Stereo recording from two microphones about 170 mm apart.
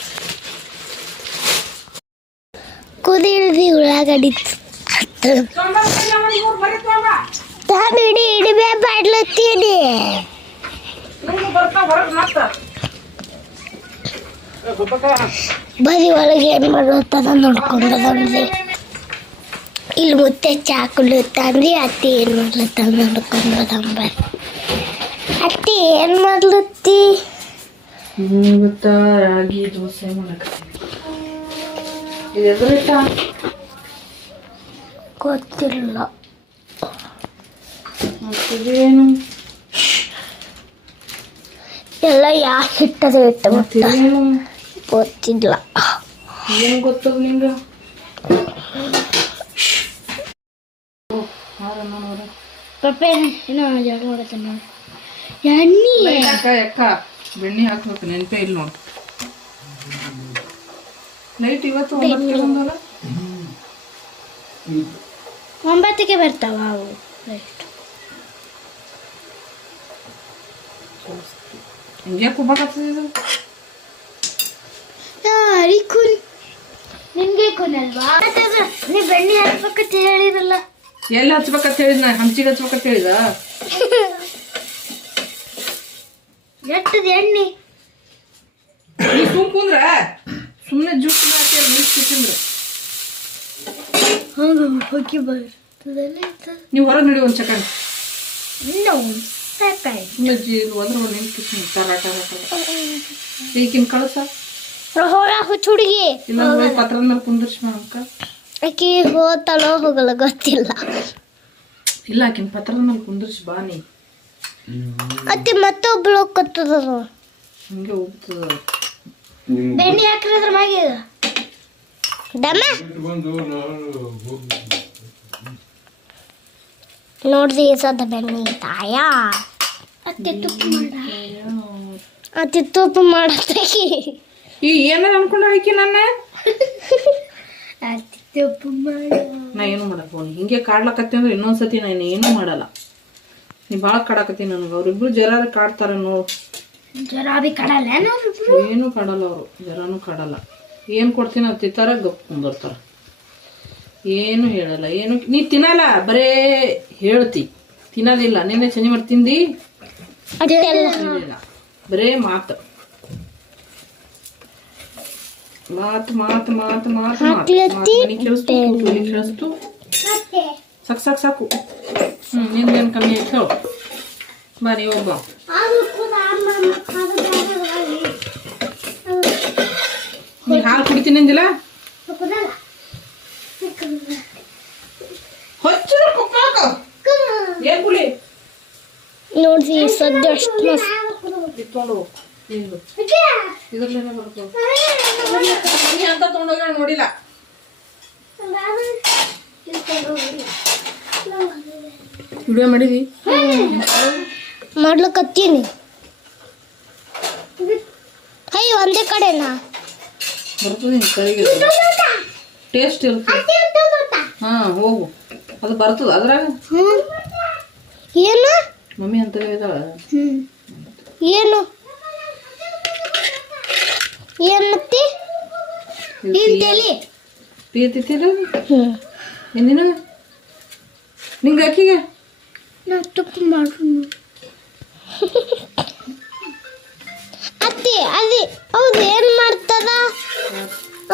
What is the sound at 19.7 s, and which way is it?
A child's voice, centre (ahead or behind).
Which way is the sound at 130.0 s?
35° right (ahead or behind).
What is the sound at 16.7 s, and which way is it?
Speech, 20° right (ahead or behind).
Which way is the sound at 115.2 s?
Centre (ahead or behind).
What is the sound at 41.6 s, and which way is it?
A child's voice, 5° right (ahead or behind).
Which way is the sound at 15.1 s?
Centre (ahead or behind).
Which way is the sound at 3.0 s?
10° left (ahead or behind).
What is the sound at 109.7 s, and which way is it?
A woman's voice, 10° left (ahead or behind).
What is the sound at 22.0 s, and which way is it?
Speech, 5° left (ahead or behind).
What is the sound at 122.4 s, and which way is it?
A child's voice, 5° left (ahead or behind).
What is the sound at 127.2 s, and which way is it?
A child's voice, 5° left (ahead or behind).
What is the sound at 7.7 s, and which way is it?
A child's voice, 15° right (ahead or behind).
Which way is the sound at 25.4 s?
5° right (ahead or behind).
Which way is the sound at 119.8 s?
70° right (ahead or behind).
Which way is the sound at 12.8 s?
Centre (ahead or behind).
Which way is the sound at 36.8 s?
Centre (ahead or behind).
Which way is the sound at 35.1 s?
10° right (ahead or behind).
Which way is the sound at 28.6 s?
90° right.